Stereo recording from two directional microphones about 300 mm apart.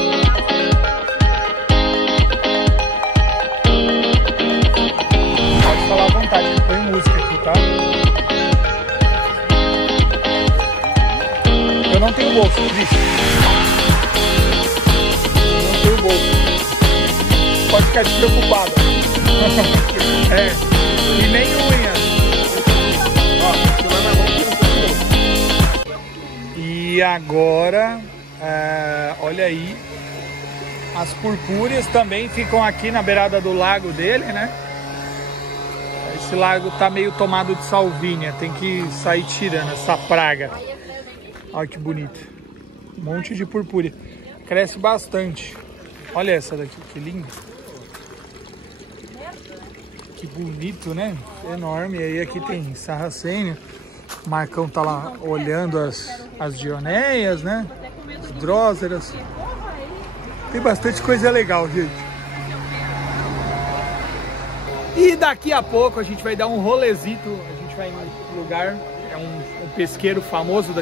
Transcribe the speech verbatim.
Pode falar à vontade, põe música aqui, tá? Eu não tenho bolso, Cris. Não tenho bolso. Pode ficar despreocupada. É. E nem unha. Ó, e agora, é, olha aí, as purpúreas também ficam aqui na beirada do lago dele, né? Esse lago tá meio tomado de salvinha, tem que sair tirando essa praga. Olha que bonito. Um monte de purpúrea. Cresce bastante. Olha essa daqui, que linda. Que bonito, né? Enorme. E aí aqui tem sarracênia. O Marcão tá lá olhando as, as dioneias, né? As dróseras. Tem bastante coisa legal, gente. E daqui a pouco a gente vai dar um rolezito. A gente vai em um lugar, é um, um pesqueiro famoso daqui.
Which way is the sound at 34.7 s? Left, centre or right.
Left.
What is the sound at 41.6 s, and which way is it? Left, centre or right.
Speech, centre.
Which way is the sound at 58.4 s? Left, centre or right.
Centre.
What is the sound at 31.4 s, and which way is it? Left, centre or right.
Speech, left.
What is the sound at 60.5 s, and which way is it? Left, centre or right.
Speech, centre.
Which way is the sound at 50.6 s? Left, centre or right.
Centre.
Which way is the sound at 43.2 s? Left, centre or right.
Centre.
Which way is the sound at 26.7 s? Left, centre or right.
Left.